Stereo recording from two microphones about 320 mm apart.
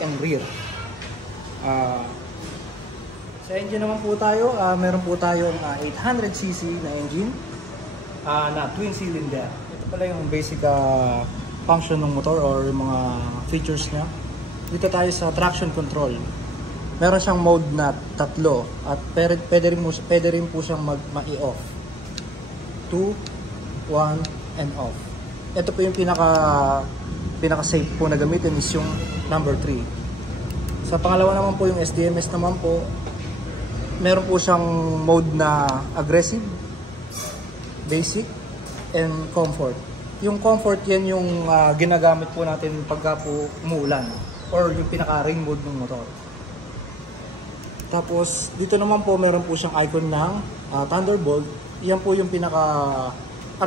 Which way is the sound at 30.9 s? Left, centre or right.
Centre.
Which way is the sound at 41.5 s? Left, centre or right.
Right.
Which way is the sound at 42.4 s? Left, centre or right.
Centre.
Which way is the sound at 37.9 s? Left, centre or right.
Centre.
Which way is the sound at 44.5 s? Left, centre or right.
Centre.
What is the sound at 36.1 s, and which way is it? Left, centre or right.
Speech, centre.